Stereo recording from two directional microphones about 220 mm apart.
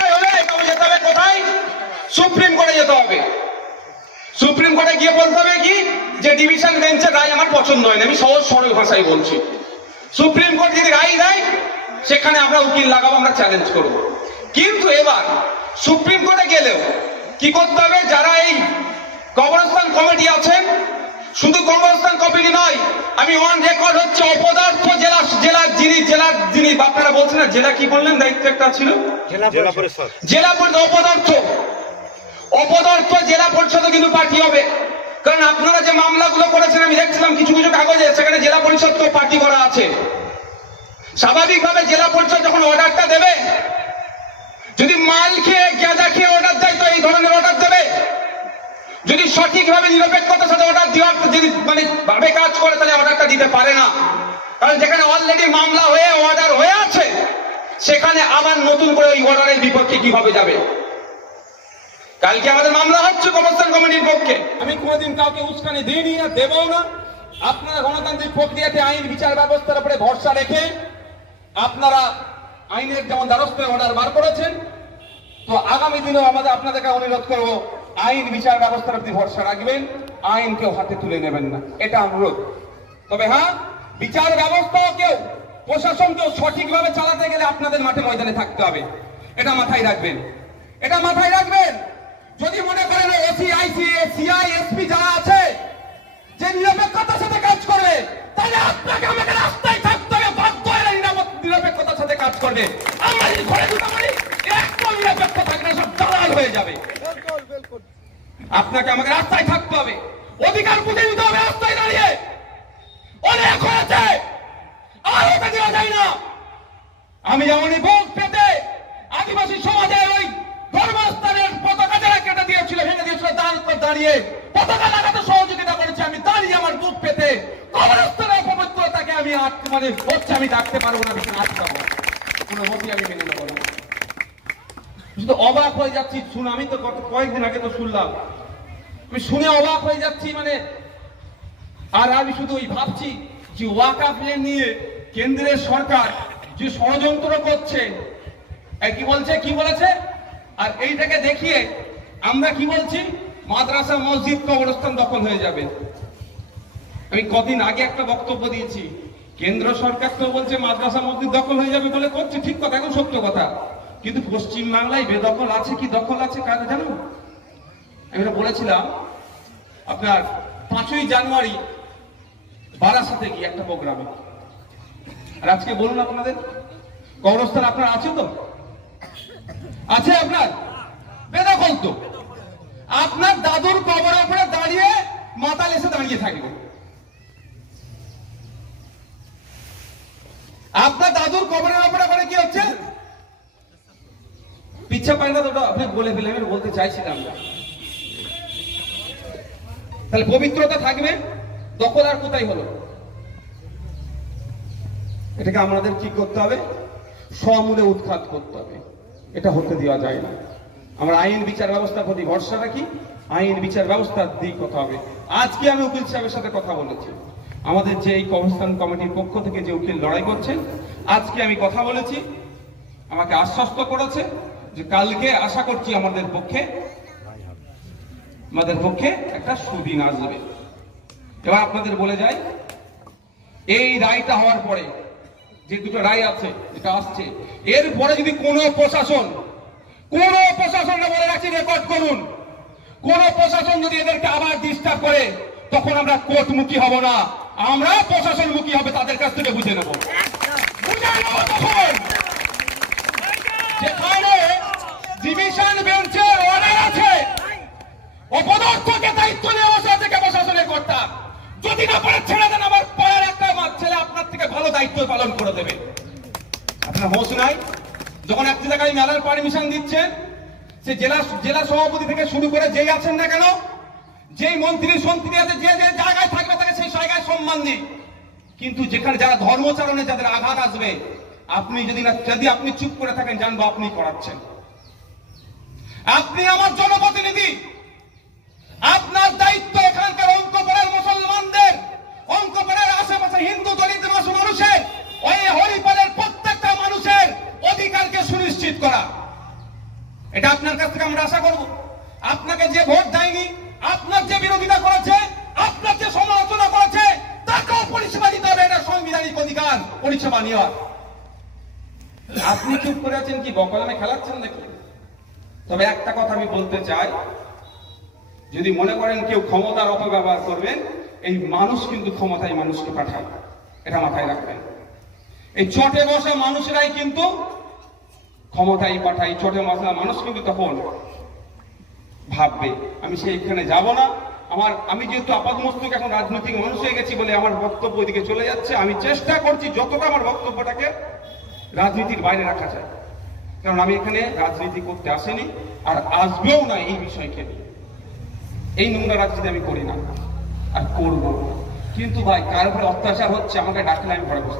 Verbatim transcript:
যেতে হবে কোথায়? সুপ্রিম কোর্টে যেতে হবে। সুপ্রিম কোর্টে গিয়ে বলতে হবে কি যে ডিভিশন বেঞ্চের রায় আমার পছন্দ হয় না, আমি সহজ সরল ভাষায় বলছি। সুপ্রিম কোর্ট যদি রায় দেয় সেখানে আমরা উকিল লাগাবো, আমরা চ্যালেঞ্জ করব। কিন্তু এবার সুপ্রিম কোর্টে গেলেও কি করতে হবে, যারা এই কবরস্থান কমিটি আছেন, শুধু কবরস্থান কমিটি নয়, আমি অন রেকর্ড হচ্ছে অপদার্থ জেলা জেলার যিনি জেলার যিনি আপনারা বলছেন না জেলা কি বললেন দায়িত্ব একটা ছিল জেলা পরিষদ, জেলা পরিষদ অপদার্থ অপদার্থ জেলা পরিষদও কিন্তু পার্টি হবে। কারণ আপনারা যে মামলাগুলো করেছেন আমি দেখছিলাম কিছু কিছু কাগজে সেখানে জেলা পরিষদকেও পার্টি করা আছে। স্বাভাবিকভাবে জেলা পরিষদ যখন অর্ডারটা দেবে, যদি মাল খেয়ে গাঁজা খেয়ে অর্ডার দেয় তো এই ধরনের অর্ডার দেবে। যদি সঠিকভাবে নিরপেক্ষতার সাথে অর্ডার দেওয়ার যদি মানে ভাবে কাজ করে তাহলে অর্ডারটা দিতে পারে না। কারণ যেখানে অলরেডি মামলা হয়ে অর্ডার হয়ে আছে সেখানে আবার নতুন করে ওই অর্ডারের বিপক্ষে কিভাবে যাবে? কালকে আমাদের মামলা হচ্ছে কবরস্থান কমিটির পক্ষে। আমি কোনোদিন কাউকে উস্কানি দিইনি না, দেবও না। আপনারা গণতান্ত্রিক প্রক্রিয়াতে আইন বিচার ব্যবস্থার উপরে ভরসা রেখে আপনারা আইনের যেমন দ্বারস্থ অর্ডার বার করেছেন, তো আগামী দিনেও আমাদের আপনাদেরকে অনুরোধ করব আইন বিচার ব্যবস্থার প্রতি ভরসা রাখবেন, আইন কেউ হাতে তুলে নেবেন না, এটা অনুরোধ। তবে হ্যাঁ, বিচার ব্যবস্থাও কেউ প্রশাসনকেও সঠিকভাবে চালাতে গেলে আপনাদের মাঠে ময়দানে থাকতে হবে, এটা মাথায় রাখবেন, এটা মাথায় রাখবেন। যদি মনে করেন এসি আইসি সিআই এসপি যারা আছে যে নিরপেক্ষতার সাথে কাজ করবে, তাহলে আপনাকে আমাকে রাস্তায় থাকতে হবে, বাধ্য হয়ে নিরপেক্ষতার সাথে কাজ করবে। আমরা যদি ঘরে ঢুকে পড়ি একদম নিরপেক্ষ থাকবে না, সব দালাল হয়ে যাবে। আপনাকে আমাকে রাস্তায় থাকতে হবে, অধিকার বুঝে নিতে হবে। রাস্তায় দাঁড়িয়ে অনেক হয়েছে, আর ওটা দেওয়া যায় না। আমি যেমন ভোট পেতে আদিবাসী সমাজের ওই ধর্মস্থানের পতাকা যারা কেটে দিয়েছিল ভেঙে দিয়েছিল দাঁড়িয়ে পতাকা লাগাতে সহযোগিতা করেছি, আমি দাঁড়িয়ে আমার বুক পেতে কবরস্থানের পবিত্রতাকে আমি মানে হচ্ছে আমি ডাকতে পারবো না, আটকাবো কোনো মতি আমি মেনে নেবো না। শুধু অবাক হয়ে যাচ্ছি শুনে, আমি তো কয়েকদিন আগে তো শুনলাম, আমি শুনে অবাক হয়ে যাচ্ছি মানে। আর আমি শুধু ওই ভাবছি যে ওয়াকফ নিয়ে কেন্দ্রের সরকার যে ষড়যন্ত্র করছে, কি বলছে কি বলেছে, আর এইটাকে দেখিয়ে আমরা কি বলছি মাদ্রাসা মসজিদ কবরস্থান দখল হয়ে যাবে। আমি কদিন আগে একটা বক্তব্য দিয়েছি, কেন্দ্র সরকার তো বলছে মাদ্রাসা মসজিদ দখল হয়ে যাবে বলে করছে, ঠিক কথা, এখন সত্য কথা। কিন্তু পশ্চিম বাংলায় বেদখল আছে কি দখল আছে কাজ জানো? আমি বলেছিলাম আপনার পাঁচই জানুয়ারি বারাসাতে গিয়ে একটা প্রোগ্রামে, আর আজকে বলুন আপনাদের কবরস্থান আপনার আছে তো? আছে আপনার? বেদখল তো। আপনার দাদুর কবরের উপরে দাঁড়িয়ে মাতাল এসে দাঁড়িয়ে থাকবে, আপনার দাদুর কবরের উপরে কি হচ্ছে পিচ্ছা পাই না তো আপনি বলে ফেলে আমি বলতে চাইছিলাম না। তাহলে পবিত্রতা থাকবে, দখল আর কোথায় হলো? এটাকে আমাদের কি করতে হবে? সমূলে উৎখাত করতে হবে। এটা হতে দেওয়া যায় না। আমরা আইন বিচার ব্যবস্থার প্রতি ভরসা রাখি, আইন বিচার ব্যবস্থার দিক কথা হবে। আজকে আমি উকিল সাহেবের সাথে কথা বলেছি, আমাদের যে এই কবরস্থান কমিটির পক্ষ থেকে যে উকিল লড়াই করছেন, আজকে আমি কথা বলেছি, আমাকে আশ্বস্ত করেছে যে কালকে আশা করছি আমাদের পক্ষে আমাদের পক্ষে একটা সুদিন আসবে। এবার আপনাদের বলে যাই, এই রায়টা হওয়ার পরে যে দুটো রায় আছে যেটা আসছে, এরপরে যদি কোনো প্রশাসন কোন প্রশাসন বলে রাখছি রেকর্ড করুন, কোন প্রশাসন যদি এদেরকে আবার ডিস্টার্ব করে, তখন আমরা কোর্টমুখী হব না, আমরা প্রশাসনমুখী হবে, তাদের কাছ থেকে বুঝে নেব। যেখানে ডিভিশন বেঞ্চের অর্ডার আছে, অপদার্থকে দায়িত্ব নিয়ে বসা থেকে প্রশাসনের কর্তা, যদি না পারে ছেড়ে দেন, আমার পাড়ার একটা ছেলে আপনার থেকে ভালো দায়িত্ব পালন করে দেবে। আপনার হোশ নাই? যখন একটা জায়গায় মেলার পারমিশন দিচ্ছেন, সে জেলা জেলা সভাপতি থেকে শুরু করে যেই আছেন না কেন, যেই মন্ত্রী সন্ত্রী আছে, যে যে জায়গায় থাকবে তাকে সেই জায়গায় সম্মান দিই। কিন্তু যেখানে যারা ধর্মচারণে যাদের আঘাত আসবে, আপনি যদি না যদি আপনি চুপ করে থাকেন, জানবো আপনি করাচ্ছেন। আপনি আমার জনপ্রতিনিধি, আপনার দায়িত্ব এখানকার অঙ্কপাড়ার মুসলমানদের, অঙ্কপাড়ার আশেপাশে হিন্দু দলিত মানুষের, ওই হরিপালের প্রত্যেকটা মানুষের অধিকারকে সুনিশ্চিত করা। এটা আপনার কাছ থেকে আমরা আশা করব। আপনাকে যে ভোট দেয়নি, আপনার যে বিরোধিতা করেছে, আপনার যে সমালোচনা করেছে, তাকেও পরিষেবা দিতে হবে। এটা সাংবিধানিক অধিকার, পরিষেবা নেওয়ার। আপনি চুপ করে আছেন কি বকলমে খেলাচ্ছেন নাকি? তবে একটা কথা আমি বলতে চাই, যদি মনে করেন কেউ ক্ষমতার অপব্যবহার করবেন, এই মানুষ কিন্তু ক্ষমতায় মানুষকে পাঠায়, এটা মাথায় রাখবেন। এই চটে বসা মানুষরাই কিন্তু ক্ষমতায় পাঠায়, চটে বসা মানুষ কিন্তু তখন ভাববে। আমি সেইখানে যাব না। আমার আমি যেহেতু আপাতমস্তক এখন রাজনৈতিক মানুষ হয়ে গেছি বলে আমার বক্তব্য ওইদিকে চলে যাচ্ছে। আমি চেষ্টা করছি যতটা আমার বক্তব্যটাকে রাজনীতির বাইরে রাখা যায়, কারণ আমি এখানে রাজনীতি করতে আসিনি, আর আসবেও না এই বিষয়কে নিয়ে। এই নোংরা রাজনীতি আমি করি না আর করবো। কিন্তু ভাই কার উপরে অত্যাচার হচ্ছে, আমাকে ডাকলে আমি ঘরে বসে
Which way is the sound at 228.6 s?
55° left (ahead or behind).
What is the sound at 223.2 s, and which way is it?
A man's voice, 55° left (ahead or behind).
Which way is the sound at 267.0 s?
50° left (ahead or behind).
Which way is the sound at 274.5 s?
55° left (ahead or behind).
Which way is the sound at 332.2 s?
55° left (ahead or behind).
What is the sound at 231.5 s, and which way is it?
A man's voice, 55° left (ahead or behind).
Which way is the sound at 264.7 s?
50° left (ahead or behind).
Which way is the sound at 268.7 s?
55° left (ahead or behind).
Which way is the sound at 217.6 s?
55° left (ahead or behind).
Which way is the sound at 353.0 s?
55° left (ahead or behind).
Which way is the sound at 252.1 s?
50° left (ahead or behind).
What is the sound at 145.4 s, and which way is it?
A man's voice, 55° left (ahead or behind).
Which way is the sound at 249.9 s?
50° left (ahead or behind).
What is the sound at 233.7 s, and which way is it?
A man's voice, 55° left (ahead or behind).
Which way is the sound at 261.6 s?
50° left (ahead or behind).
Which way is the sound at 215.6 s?
55° left (ahead or behind).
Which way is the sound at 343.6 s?
55° left (ahead or behind).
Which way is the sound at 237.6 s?
55° left (ahead or behind).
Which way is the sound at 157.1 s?
55° left (ahead or behind).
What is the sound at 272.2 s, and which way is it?
A man's voice, 50° left (ahead or behind).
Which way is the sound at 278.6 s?
55° left (ahead or behind).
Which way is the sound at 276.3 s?
55° left (ahead or behind).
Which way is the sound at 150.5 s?
55° left (ahead or behind).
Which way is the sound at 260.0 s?
50° left (ahead or behind).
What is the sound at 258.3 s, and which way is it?
A man's voice, 50° left (ahead or behind).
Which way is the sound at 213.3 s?
55° left (ahead or behind).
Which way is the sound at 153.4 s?
50° left (ahead or behind).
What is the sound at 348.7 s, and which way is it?
A man's voice, 55° left (ahead or behind).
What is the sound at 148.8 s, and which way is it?
A man's voice, 55° left (ahead or behind).